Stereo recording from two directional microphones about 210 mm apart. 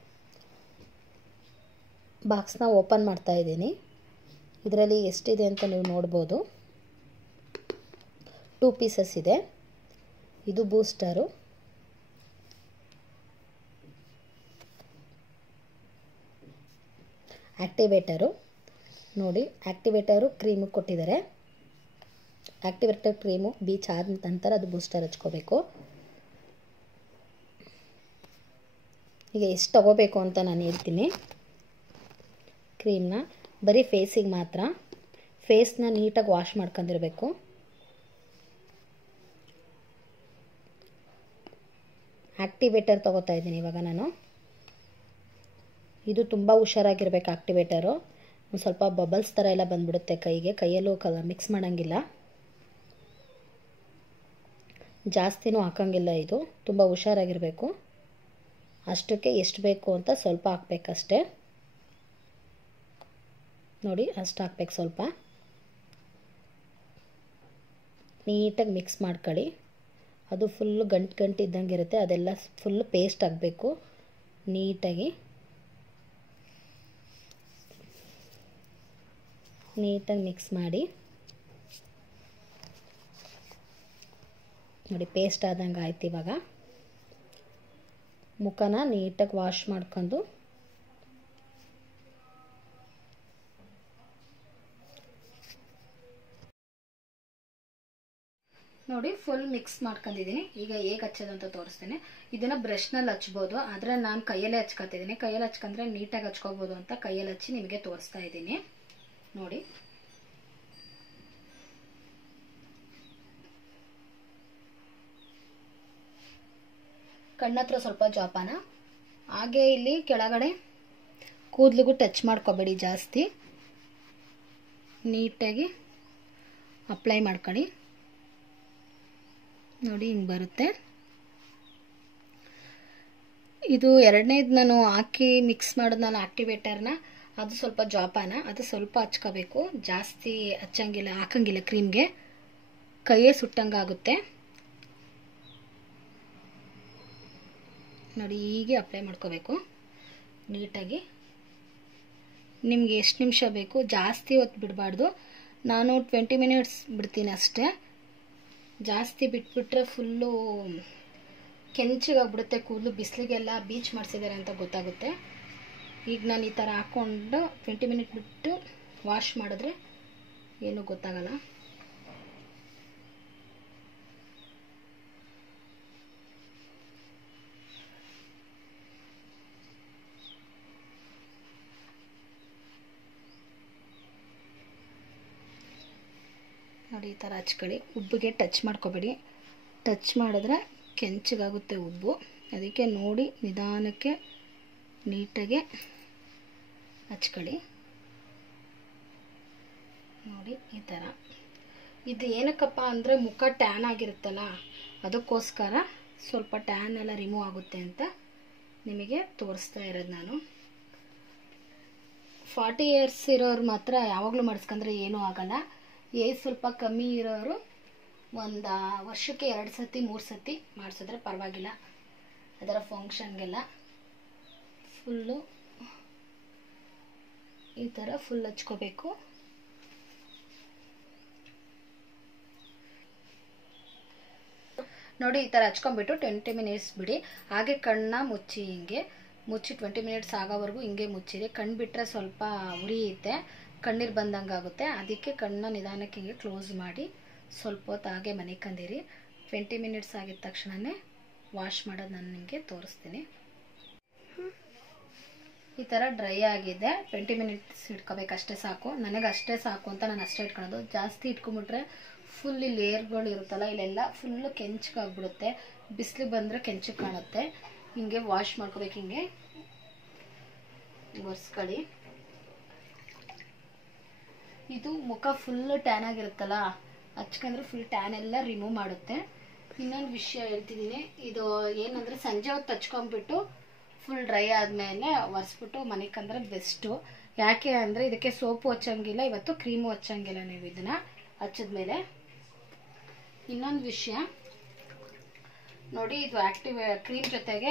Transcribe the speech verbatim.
ಬಾಕ್ಸ್ನ open ಮಾಡ್ತಾ ಇದ್ದೀನಿ. ಇದರಲ್ಲಿ ಎಷ್ಟಿದೆ ಅಂತ ನೀವು ನೋಡ್ಬೋದು. ಟೂ ಪೀಸಸ್ ಇದೆ. ಇದು ಬೂಸ್ಟರು, ಆ್ಯಕ್ಟಿವೇಟರು ನೋಡಿ. ಆ್ಯಕ್ಟಿವೇಟರು ಕ್ರೀಮು ಕೊಟ್ಟಿದ್ದಾರೆ. ಆ್ಯಕ್ಟಿವೇಟರ್ ಕ್ರೀಮು ಬೀಚ್ ಆದ ನಂತರ ಅದು ಬೂಸ್ಟರ್ ಹಚ್ಕೋಬೇಕು. ಈಗ ಎಷ್ಟು ತಗೋಬೇಕು ಅಂತ ನಾನು ಹೇಳ್ತೀನಿ. ಕ್ರೀಮ್ನ ಬರೀ ಫೇಸಿಗೆ ಮಾತ್ರ. ಫೇಸ್ನ ನೀಟಾಗಿ ವಾಶ್ ಮಾಡ್ಕೊಂಡಿರಬೇಕು. ಆ್ಯಕ್ಟಿವೇಟರ್ ತೊಗೋತಾ ಇದ್ದೀನಿ ಇವಾಗ ನಾನು. ಇದು ತುಂಬ ಹುಷಾರಾಗಿರ್ಬೇಕು ಆ್ಯಕ್ಟಿವೇಟರು. ಒಂದು ಸ್ವಲ್ಪ ಬಬಲ್ಸ್ ಥರ ಎಲ್ಲ ಬಂದುಬಿಡುತ್ತೆ ಕೈಗೆ. ಕೈಯಲ್ಲೂ ಕ ಮಿಕ್ಸ್ ಮಾಡೋಂಗಿಲ್ಲ, ಜಾಸ್ತಿನೂ ಹಾಕೋಂಗಿಲ್ಲ. ಇದು ತುಂಬ ಹುಷಾರಾಗಿರಬೇಕು. ಅಷ್ಟಕ್ಕೆ ಎಷ್ಟು ಬೇಕು ಅಂತ ಸ್ವಲ್ಪ ಹಾಕ್ಬೇಕಷ್ಟೇ ನೋಡಿ. ಅಷ್ಟು ಹಾಕ್ಬೇಕು. ಸ್ವಲ್ಪ ನೀಟಾಗಿ ಮಿಕ್ಸ್ ಮಾಡ್ಕೊಳ್ಳಿ. ಅದು ಫುಲ್ಲು ಗಂಟು ಗಂಟು ಇದ್ದಂಗೆ ಇರುತ್ತೆ. ಅದೆಲ್ಲ ಫುಲ್ಲು ಪೇಸ್ಟ್ ಆಗಬೇಕು ನೀಟಾಗಿ. ನೀಟಾಗಿ ಮಿಕ್ಸ್ ಮಾಡಿ ನೋಡಿ. ಪೇಸ್ಟ್ ಆದಂಗೆ ಆಯ್ತು. ಇವಾಗ ಮುಖನ ನೀಟಾಗಿ ವಾಶ್ ಮಾಡ್ಕೊಂಡು ನೋಡಿ ಫುಲ್ ಮಿಕ್ಸ್ ಮಾಡ್ಕೊಂಡಿದ್ದೀನಿ. ಈಗ ಹೇಗೆ ಹಚ್ಚೋದಂತ ತೋರಿಸ್ತೀನಿ. ಇದನ್ನು ಬ್ರಷ್ನಲ್ಲಿ ಹಚ್ಬೋದು, ಆದರೆ ನಾನು ಕೈಯಲ್ಲೇ ಹಚ್ಕೊತಿದ್ದೀನಿ. ಕೈಯಲ್ಲಿ ಹಚ್ಕೊಂಡ್ರೆ ನೀಟಾಗಿ ಹಚ್ಕೋಬೋದು ಅಂತ ಕೈಯಲ್ಲಿ ಹಚ್ಚಿ ನಿಮಗೆ ತೋರಿಸ್ತಾ ಇದ್ದೀನಿ ನೋಡಿ. ಕಣ್ಣತ್ರ ಸ್ವಲ್ಪ ಜೋಪಾನ. ಹಾಗೆ ಇಲ್ಲಿ ಕೆಳಗಡೆ ಕೂದಲಿಗೂ ಟಚ್ ಮಾಡ್ಕೋಬೇಡಿ ಜಾಸ್ತಿ. ನೀಟಾಗಿ ಅಪ್ಲೈ ಮಾಡ್ಕೊಳ್ಳಿ ನೋಡಿ. ಹಿಂಗೆ ಬರುತ್ತೆ. ಇದು ಎರಡನೇದು ನಾನು ಹಾಕಿ ಮಿಕ್ಸ್ ಮಾಡೋದು ನಾನು ಆ್ಯಕ್ಟಿವೇಟರ್ನ. ಅದು ಸ್ವಲ್ಪ ಜೋಪಾನ. ಅದು ಸ್ವಲ್ಪ ಹಚ್ಕೋಬೇಕು, ಜಾಸ್ತಿ ಹಚ್ಚಂಗಿಲ್ಲ, ಹಾಕಂಗಿಲ್ಲ ಕ್ರೀಮ್ಗೆ. ಕೈಯೇ ಸುಟ್ಟಂಗಾಗುತ್ತೆ ನೋಡಿ. ಹೀಗೆ ಅಪ್ಲೈ ಮಾಡ್ಕೋಬೇಕು ನೀಟಾಗಿ. ನಿಮಗೆ ಎಷ್ಟು ನಿಮಿಷ ಬೇಕು, ಜಾಸ್ತಿ ಹೊತ್ತು ಬಿಡಬಾರ್ದು. ನಾನು ಟ್ವೆಂಟಿ ಮಿನಿಟ್ಸ್ ಬಿಡ್ತೀನಿ ಅಷ್ಟೇ. ಜಾಸ್ತಿ ಬಿಟ್ಬಿಟ್ರೆ ಫುಲ್ಲು ಕೆಂಚಿಗಾಗ್ಬಿಡುತ್ತೆ ಕೂದಲು. ಬಿಸಿಲಿಗೆಲ್ಲ ಬೀಚ್ ಮಾಡಿಸಿದ್ದಾರೆ ಅಂತ ಗೊತ್ತಾಗುತ್ತೆ. ಈಗ ನಾನು ಈ ಥರ ಹಾಕ್ಕೊಂಡು ಟ್ವೆಂಟಿ ಮಿನಿಟ್ ಬಿಟ್ಟು ವಾಶ್ ಮಾಡಿದ್ರೆ ಏನೂ ಗೊತ್ತಾಗಲ್ಲ. ನೋಡಿ ಈ ಥರ ಹಚ್ಕೊಳ್ಳಿ. ಉಬ್ಬಿಗೆ ಟಚ್ ಮಾಡ್ಕೋಬೇಡಿ. ಟಚ್ ಮಾಡಿದ್ರೆ ಕೆಂಚಿಗಾಗುತ್ತೆ ಉಬ್ಬು. ಅದಕ್ಕೆ ನೋಡಿ ನಿಧಾನಕ್ಕೆ ನೀಟಾಗೆ ಹಚ್ಕೊಳ್ಳಿ ನೋಡಿ ಈ ಥರ. ಇದು ಏನಕ್ಕಪ್ಪ ಅಂದರೆ ಮುಖ ಟ್ಯಾನ್ ಆಗಿರುತ್ತಲ್ಲ, ಅದಕ್ಕೋಸ್ಕರ ಸ್ವಲ್ಪ ಟ್ಯಾನ್ ಎಲ್ಲ ರಿಮೂವ್ ಆಗುತ್ತೆ ಅಂತ ನಿಮಗೆ ತೋರಿಸ್ತಾ ಇರೋದು ನಾನು. ಫಾರ್ಟಿ ಇಯರ್ಸ್ ಇರೋರು ಮಾತ್ರ ಯಾವಾಗಲೂ ಮಾಡಿಸ್ಕೊಂಡ್ರೆ ಏನೂ ಆಗಲ್ಲ. ಏಜ್ ಸ್ವಲ್ಪ ಕಮ್ಮಿ ಇರೋರು ಒಂದು ವರ್ಷಕ್ಕೆ ಎರಡು ಸತಿ ಮೂರು ಸತಿ ಮಾಡಿಸಿದ್ರೆ ಪರವಾಗಿಲ್ಲ. ಅದರ ಫಂಕ್ಷನ್ಗೆಲ್ಲ ಫುಲ್ಲು ಈ ಥರ ಫುಲ್ ಹಚ್ಕೋಬೇಕು. ನೋಡಿ ಈ ಥರ ಹಚ್ಕೊಂಡ್ಬಿಟ್ಟು ಟ್ವೆಂಟಿ ಮಿನಿಟ್ಸ್ ಬಿಡಿ. ಹಾಗೆ ಕಣ್ಣ ಮುಚ್ಚಿ ಹಿಂಗೆ ಮುಚ್ಚಿ ಟ್ವೆಂಟಿ ಮಿನಿಟ್ಸ್ ಆಗೋವರೆಗೂ ಹಿಂಗೆ ಮುಚ್ಚಿರಿ. ಕಣ್ಣು ಬಿಟ್ಟರೆ ಸ್ವಲ್ಪ ಉರಿಯುತ್ತೆ, ಕಣ್ಣೀರು ಬಂದಂಗೆ ಆಗುತ್ತೆ. ಅದಕ್ಕೆ ಕಣ್ಣನ್ನ ನಿಧಾನಕ್ಕೆ ಹಿಂಗೆ ಕ್ಲೋಸ್ ಮಾಡಿ ಸ್ವಲ್ಪ ಹೊತ್ತು ಹಾಗೆ ಮನಿಕಂದಿರಿ. ಟ್ವೆಂಟಿ ಮಿನಿಟ್ಸ್ ಆಗಿದ ತಕ್ಷಣವೇ ವಾಶ್ ಮಾಡೋದು ನಾನು ನಿಮಗೆ ತೋರಿಸ್ತೀನಿ. ಈ ಥರ ಡ್ರೈ ಆಗಿದೆ. ಟ್ವೆಂಟಿ ಮಿನಿಟ್ಸ್ ಇಟ್ಕೋಬೇಕು ಅಷ್ಟೇ ಸಾಕು. ನನಗೆ ಅಷ್ಟೇ ಸಾಕು ಅಂತ ನಾನು ಅಷ್ಟೇ ಇಟ್ಕೊಳ್ಳೋದು. ಜಾಸ್ತಿ ಇಟ್ಕೊಂಬಿಟ್ರೆ ಫುಲ್ ಇಲ್ಲಿ ಏರ್ಗಳು ಇರುತ್ತಲ್ಲ, ಇಲ್ಲೆಲ್ಲ ಫುಲ್ಲು ಕೆಂಚಗಾಗ್ಬಿಡುತ್ತೆ. ಬಿಸಿಲಿಗೆ ಬಂದರೆ ಕೆಂಚಗೆ ಕಾಣುತ್ತೆ. ಹಿಂಗೆ ವಾಶ್ ಮಾಡ್ಕೋಬೇಕು. ಹಿಂಗೆ ಒರೆಸ್ಕೊಳ್ಳಿ. ಇದು ಮುಖ ಫುಲ್ ಟ್ಯಾನ್ ಆಗಿರುತ್ತಲ್ಲ, ಹಚ್ಕೊಂಡ್ರೆ ಫುಲ್ ಟ್ಯಾನ್ ಎಲ್ಲ ರಿಮೂವ್ ಮಾಡುತ್ತೆ. ಇನ್ನೊಂದು ವಿಷಯ ಹೇಳ್ತಿದ್ದೀನಿ. ಇದು ಏನಂದರೆ ಸಂಜೆ ಹೊತ್ತು ಹಚ್ಕೊಂಡ್ಬಿಟ್ಟು ಫುಲ್ ಡ್ರೈ ಆದಮೇಲೆ ಒರೆಸ್ಬಿಟ್ಟು ಮನೆಗಂದ್ರೆ ಬೆಸ್ಟು. ಯಾಕೆ ಅಂದರೆ ಇದಕ್ಕೆ ಸೋಪು ಹಚ್ಚಂಗಿಲ್ಲ, ಇವತ್ತು ಕ್ರೀಮು ಹಚ್ಚಂಗಿಲ್ಲ ನೀವು ಇದನ್ನು ಹಚ್ಚಿದ್ಮೇಲೆ. ಇನ್ನೊಂದು ವಿಷಯ ನೋಡಿ, ಇದು ಆಕ್ಟಿವ್ ಕ್ರೀಮ್ ಜೊತೆಗೆ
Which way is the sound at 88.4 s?
10° right (ahead or behind).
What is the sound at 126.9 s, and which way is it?
A woman's voice, 45° right (ahead or behind).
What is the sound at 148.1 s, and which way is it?
Speech, 50° right (ahead or behind).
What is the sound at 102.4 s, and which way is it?
Speech, 10° right (ahead or behind).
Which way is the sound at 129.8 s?
50° right (ahead or behind).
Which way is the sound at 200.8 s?
40° right (ahead or behind).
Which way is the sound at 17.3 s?
15° right (ahead or behind).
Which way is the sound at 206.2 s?
40° right (ahead or behind).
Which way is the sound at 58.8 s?
5° right (ahead or behind).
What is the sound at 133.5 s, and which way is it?
A woman's voice, 50° right (ahead or behind).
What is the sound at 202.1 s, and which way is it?
Speech, 40° right (ahead or behind).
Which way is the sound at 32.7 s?
5° right (ahead or behind).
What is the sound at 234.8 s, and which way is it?
Speech, 5° right (ahead or behind).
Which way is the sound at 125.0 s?
45° right (ahead or behind).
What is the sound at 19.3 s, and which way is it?
A woman's voice, 15° right (ahead or behind).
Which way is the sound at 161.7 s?
40° right (ahead or behind).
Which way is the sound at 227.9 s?
35° right (ahead or behind).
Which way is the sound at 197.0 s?
40° right (ahead or behind).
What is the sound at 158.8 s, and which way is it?
Speech, 45° right (ahead or behind).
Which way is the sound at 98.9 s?
10° right (ahead or behind).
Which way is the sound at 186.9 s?
45° right (ahead or behind).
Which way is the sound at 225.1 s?
30° right (ahead or behind).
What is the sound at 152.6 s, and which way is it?
Speech, 45° right (ahead or behind).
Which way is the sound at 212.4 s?
40° right (ahead or behind).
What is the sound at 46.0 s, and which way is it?
Speech, 10° right (ahead or behind).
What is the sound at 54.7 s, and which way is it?
Speech, 5° right (ahead or behind).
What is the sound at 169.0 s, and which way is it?
A woman's voice, 45° right (ahead or behind).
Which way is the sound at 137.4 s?
45° right (ahead or behind).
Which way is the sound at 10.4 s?
15° right (ahead or behind).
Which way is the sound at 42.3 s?
10° right (ahead or behind).